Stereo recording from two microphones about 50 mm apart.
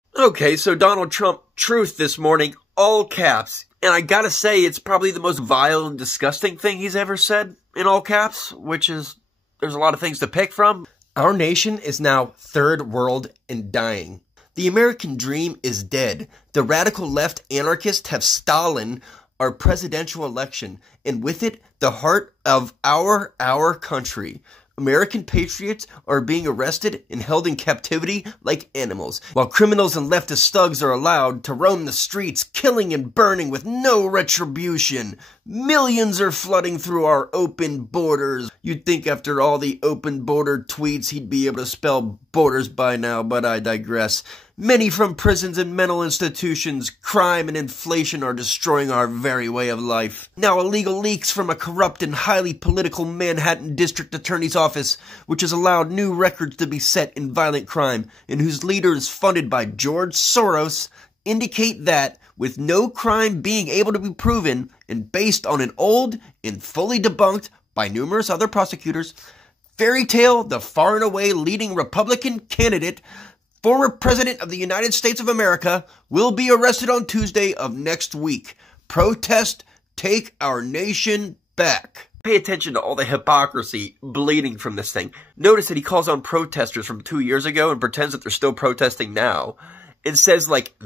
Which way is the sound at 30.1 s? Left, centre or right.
Centre.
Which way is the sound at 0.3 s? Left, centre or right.
Right.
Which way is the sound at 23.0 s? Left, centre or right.
Centre.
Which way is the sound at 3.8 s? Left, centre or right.
Centre.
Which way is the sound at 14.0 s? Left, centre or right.
Centre.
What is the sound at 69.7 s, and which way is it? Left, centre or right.
A man's voice, centre.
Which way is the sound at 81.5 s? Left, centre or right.
Centre.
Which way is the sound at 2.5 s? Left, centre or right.
Centre.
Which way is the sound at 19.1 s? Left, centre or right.
Centre.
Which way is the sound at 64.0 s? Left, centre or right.
Left.